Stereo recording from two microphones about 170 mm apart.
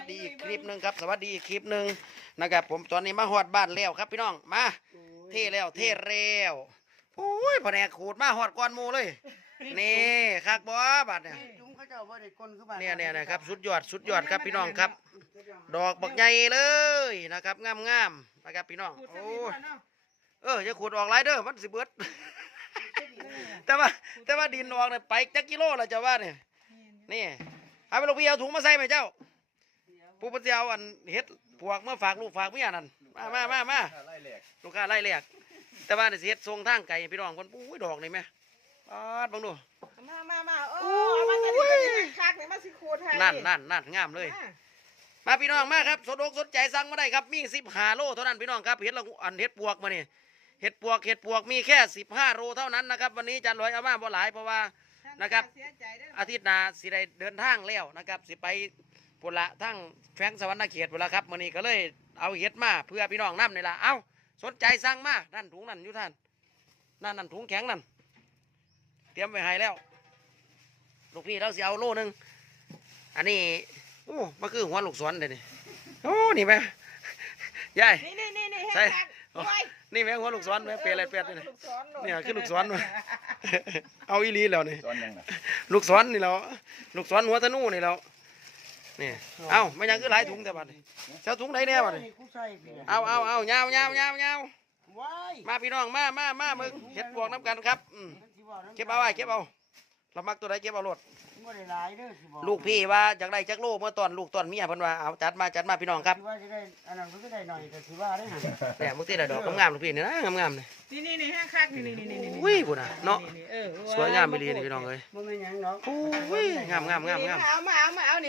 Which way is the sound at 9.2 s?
45° right (ahead or behind).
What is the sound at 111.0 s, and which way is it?
Speech, 90° right.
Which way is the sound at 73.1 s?
5° right (ahead or behind).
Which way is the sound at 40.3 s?
15° right (ahead or behind).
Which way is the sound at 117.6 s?
50° right (ahead or behind).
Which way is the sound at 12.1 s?
25° right (ahead or behind).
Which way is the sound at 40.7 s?
40° right (ahead or behind).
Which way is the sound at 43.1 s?
Centre (ahead or behind).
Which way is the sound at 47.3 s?
Centre (ahead or behind).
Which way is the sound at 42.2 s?
40° right (ahead or behind).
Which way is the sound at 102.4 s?
5° right (ahead or behind).